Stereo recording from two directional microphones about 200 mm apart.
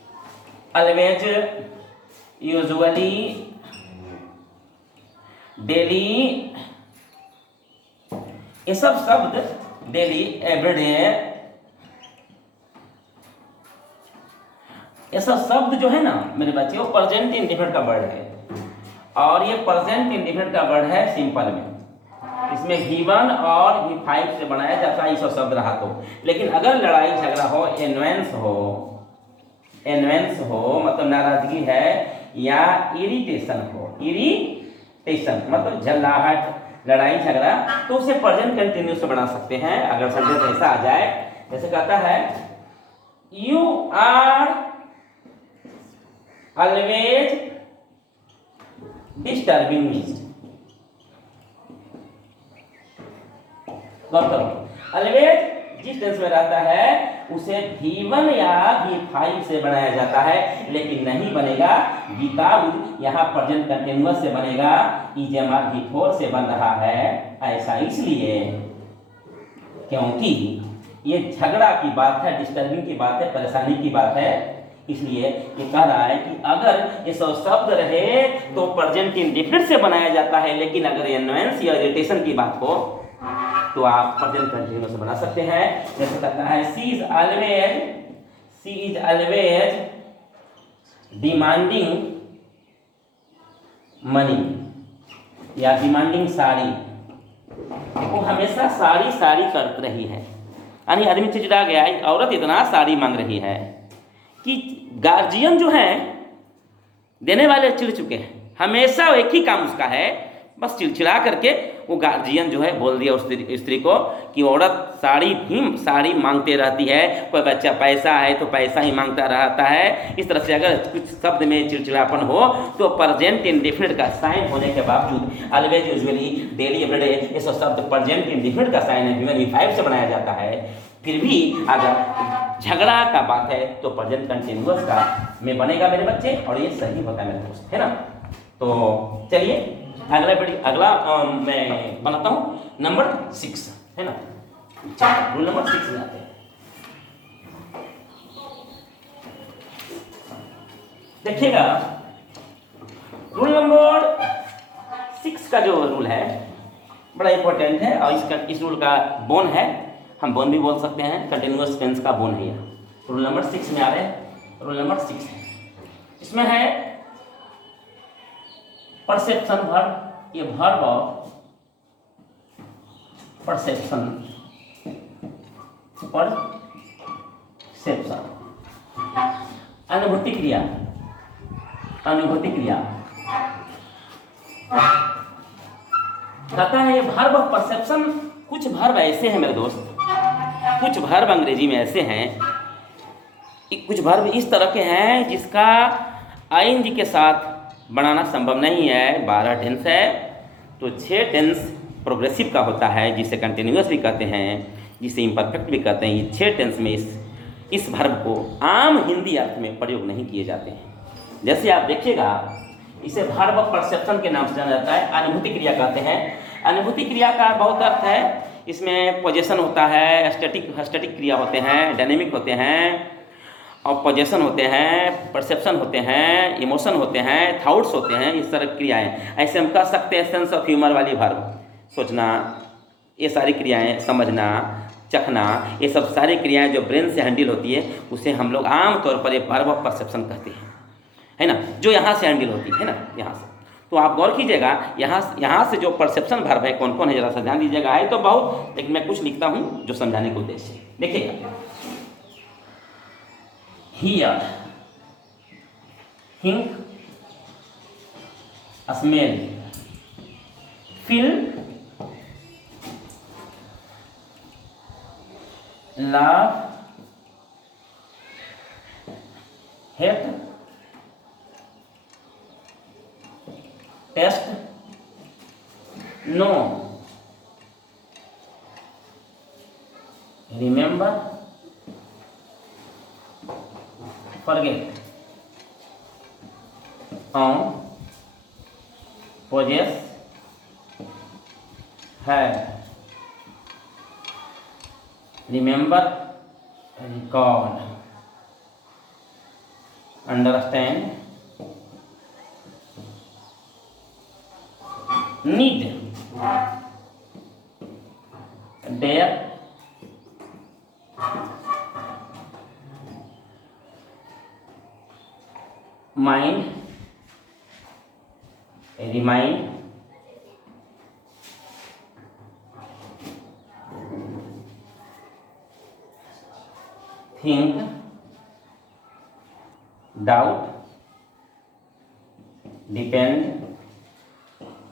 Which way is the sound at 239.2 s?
5° left (ahead or behind).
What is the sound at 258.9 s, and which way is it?
Speech, 15° left (ahead or behind).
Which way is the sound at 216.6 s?
10° left (ahead or behind).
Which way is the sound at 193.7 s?
10° right (ahead or behind).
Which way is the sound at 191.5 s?
Centre (ahead or behind).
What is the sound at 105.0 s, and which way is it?
A woman's voice, 20° right (ahead or behind).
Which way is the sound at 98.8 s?
20° right (ahead or behind).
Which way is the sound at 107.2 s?
5° right (ahead or behind).